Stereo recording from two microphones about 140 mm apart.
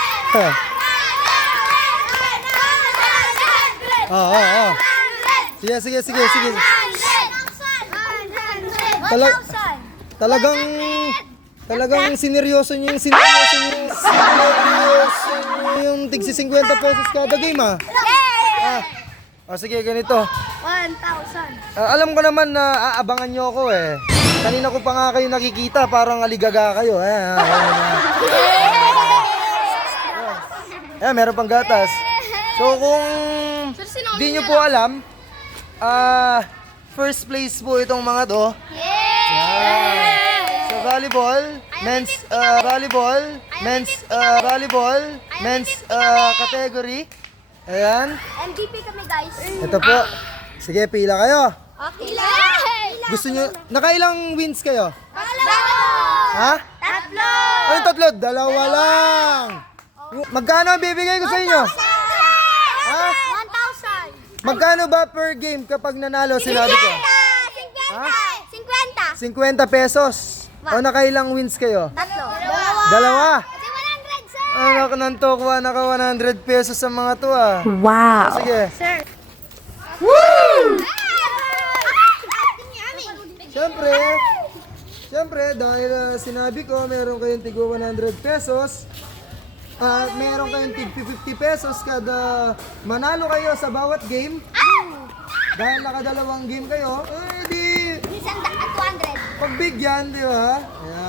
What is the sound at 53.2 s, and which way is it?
Speech, 30° left (ahead or behind).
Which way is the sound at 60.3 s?
20° left (ahead or behind).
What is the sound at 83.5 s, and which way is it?
Cat, 30° left (ahead or behind).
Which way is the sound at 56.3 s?
20° left (ahead or behind).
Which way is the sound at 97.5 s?
20° left (ahead or behind).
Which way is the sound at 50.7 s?
15° left (ahead or behind).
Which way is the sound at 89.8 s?
25° left (ahead or behind).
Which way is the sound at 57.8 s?
15° left (ahead or behind).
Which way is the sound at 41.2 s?
5° left (ahead or behind).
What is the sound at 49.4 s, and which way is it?
Speech, 10° left (ahead or behind).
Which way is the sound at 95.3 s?
10° right (ahead or behind).